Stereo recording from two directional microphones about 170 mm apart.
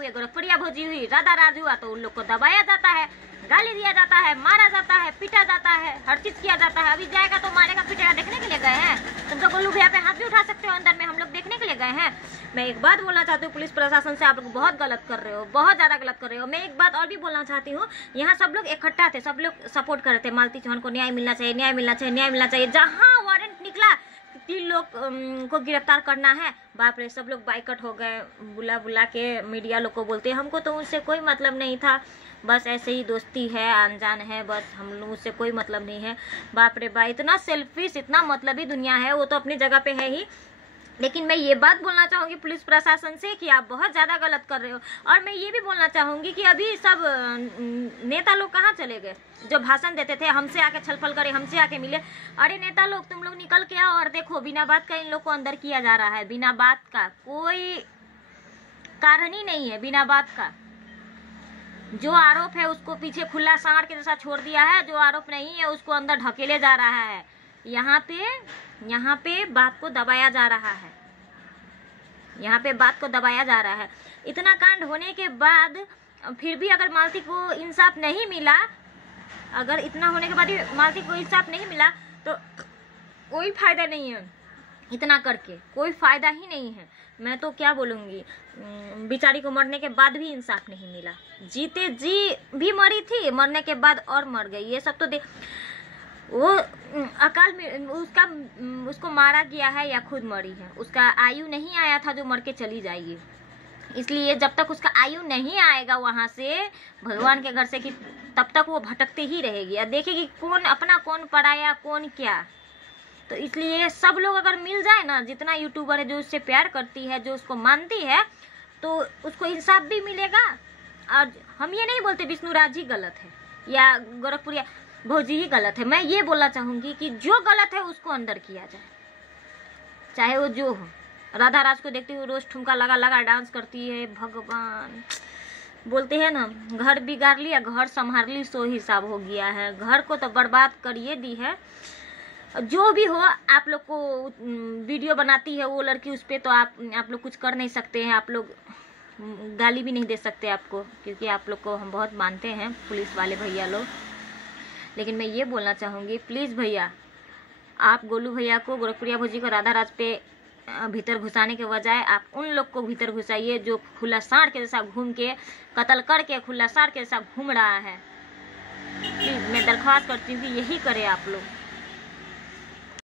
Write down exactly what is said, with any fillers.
गोरखपुरिया भोजी हुई, ज्यादा राज हुआ तो उन लोग को दबाया जाता है, गाली दिया जाता है, मारा जाता है, पीटा जाता है, हर चीज किया जाता है। अभी जाएगा तो मारेगा पीटेगा देखने के लिए गए हैं? तुम तो गोलू भैया पे हाथ भी उठा सकते हो अंदर में, हम लोग देखने के लिए गए हैं। मैं एक बात बोलना चाहती हूँ पुलिस प्रशासन से, आप लोग बहुत गलत कर रहे हो, बहुत ज्यादा गलत कर रहे हो। मैं एक बात और भी बोलना चाहती हूँ, यहाँ सब लोग इकट्ठा थे, सब लोग सपोर्ट कर रहे थे मालती चौहान को न्याय मिलना चाहिए, न्याय मिलना चाहिए, न्याय मिलना चाहिए। जहाँ वारंट निकला तीन लोग को गिरफ्तार करना है, बाप रे सब लोग बाइकआउट हो गए, बुला बुला के मीडिया लोग को बोलते। हमको तो उनसे कोई मतलब नहीं था, बस ऐसे ही दोस्ती है, अनजान है, बस हम लोग उससे कोई मतलब नहीं है। बाप रे बा, इतना सेल्फिश, इतना मतलबी दुनिया है, वो तो अपनी जगह पे है ही। लेकिन मैं ये बात बोलना चाहूँगी पुलिस प्रशासन से कि आप बहुत ज़्यादा गलत कर रहे हो। और मैं ये भी बोलना चाहूँगी कि अभी सब नेता लोग कहाँ चले गए जो भाषण देते थे, हमसे आके छलफल करे, हमसे आके मिले। अरे नेता लोग तुम लोग निकल के आओ और देखो, बिना बात का इन लोग को अंदर किया जा रहा है, बिना बात का, कोई कारण ही नहीं है, बिना बात का। जो आरोप है उसको पीछे खुला सांड के जैसा छोड़ दिया है, जो आरोप नहीं है उसको अंदर ढकेले जा रहा है। यहाँ पे यहाँ पे बात को दबाया जा रहा है, यहाँ पे बात को दबाया जा रहा है। इतना कांड होने के बाद फिर भी अगर मालती को इंसाफ नहीं मिला, अगर इतना होने के बाद भी मालती को इंसाफ नहीं मिला तो कोई फायदा नहीं है, इतना करके कोई फायदा ही नहीं है। मैं तो क्या बोलूँगी, बेचारी को मरने के बाद भी इंसाफ नहीं मिला, जीते जी भी मरी थी, मरने के बाद और मर गई। ये सब तो दे वो अकाल में उसका उसको मारा गया है या खुद मरी है, उसका आयु नहीं आया था जो मर के चली जाएगी। इसलिए जब तक उसका आयु नहीं आएगा वहाँ से भगवान के घर से, कि तब तक वो भटकते ही रहेगी और देखेगी कौन अपना कौन पराया कौन क्या। तो इसलिए सब लोग अगर मिल जाए ना, जितना यूट्यूबर है जो उससे प्यार करती है, जो उसको मानती है, तो उसको इंसाफ भी मिलेगा। और हम ये नहीं बोलते विष्णुराज ही गलत है या गोरखपुरिया भौजी ही गलत है, मैं ये बोलना चाहूँगी कि जो गलत है उसको अंदर किया जाए, चाहे वो जो हो। राधा राज को देखती हूँ रोज ठुमका लगा लगा डांस करती है। भगवान, बोलते हैं ना, घर बिगाड़ लिया घर संभाल ली, सो हिसाब हो गया है। घर को तो बर्बाद करिए दी है। जो भी हो, आप लोग को वीडियो बनाती है वो लड़की, उस पर तो आप आप लोग कुछ कर नहीं सकते हैं, आप लोग गाली भी नहीं दे सकते आपको, क्योंकि आप लोग को हम बहुत मानते हैं पुलिस वाले भैया लोग। लेकिन मैं ये बोलना चाहूँगी, प्लीज़ भैया, आप गोलू भैया को, गोरखपुरिया भौजी को राधा राज पे भीतर घुसाने के बजाय आप उन लोग को भीतर घुसाइए जो खुला सांड के जैसा घूम के कत्ल करके खुला सांड के जैसा घूम रहा है। प्लीज़ मैं दरख्वास्त करती हूँ कि यही करे आप लोग।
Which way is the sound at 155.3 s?
35° right (ahead or behind).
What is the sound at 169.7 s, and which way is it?
A woman's voice, 30° right (ahead or behind).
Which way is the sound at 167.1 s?
30° right (ahead or behind).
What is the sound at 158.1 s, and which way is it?
A woman's voice, 30° right (ahead or behind).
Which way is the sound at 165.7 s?
30° right (ahead or behind).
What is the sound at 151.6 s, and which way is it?
Speech, 10° right (ahead or behind).